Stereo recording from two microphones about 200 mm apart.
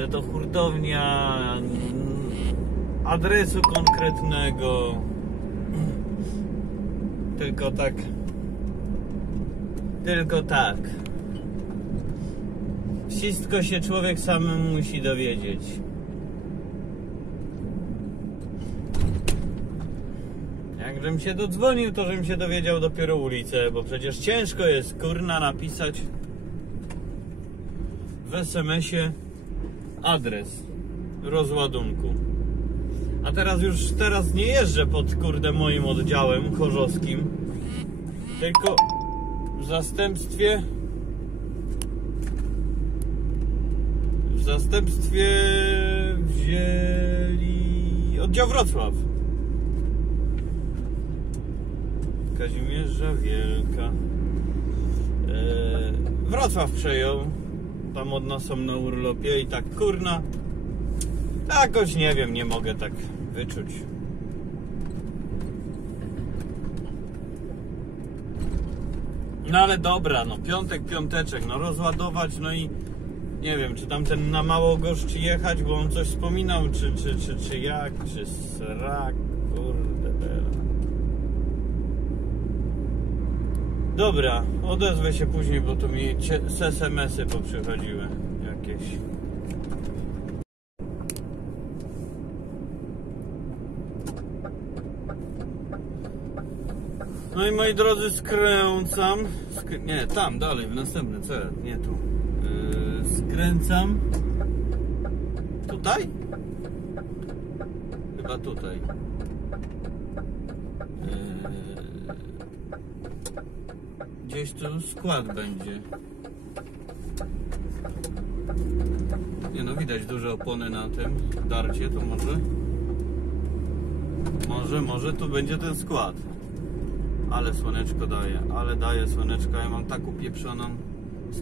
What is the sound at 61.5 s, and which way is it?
Speech, 35° right (ahead or behind).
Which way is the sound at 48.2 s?
30° right (ahead or behind).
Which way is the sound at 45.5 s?
35° right (ahead or behind).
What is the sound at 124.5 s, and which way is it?
Speech, 25° right (ahead or behind).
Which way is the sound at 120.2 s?
30° right (ahead or behind).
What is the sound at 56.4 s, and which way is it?
Speech, 30° right (ahead or behind).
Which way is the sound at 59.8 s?
30° right (ahead or behind).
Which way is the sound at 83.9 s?
30° right (ahead or behind).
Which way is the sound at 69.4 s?
30° right (ahead or behind).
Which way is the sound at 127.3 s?
20° right (ahead or behind).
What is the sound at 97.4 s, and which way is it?
Speech, 25° right (ahead or behind).